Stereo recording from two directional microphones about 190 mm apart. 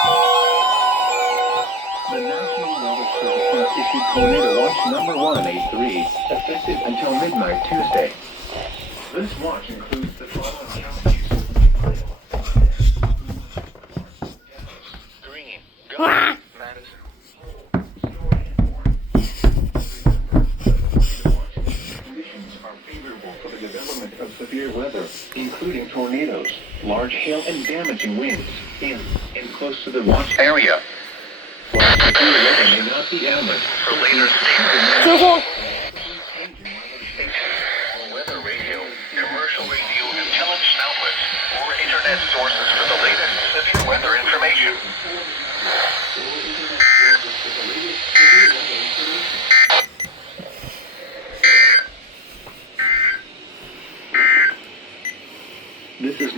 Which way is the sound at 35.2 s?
30° left (ahead or behind).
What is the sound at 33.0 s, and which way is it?
Speech, 25° left (ahead or behind).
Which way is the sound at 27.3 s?
25° left (ahead or behind).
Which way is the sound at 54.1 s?
10° right (ahead or behind).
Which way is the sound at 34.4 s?
5° right (ahead or behind).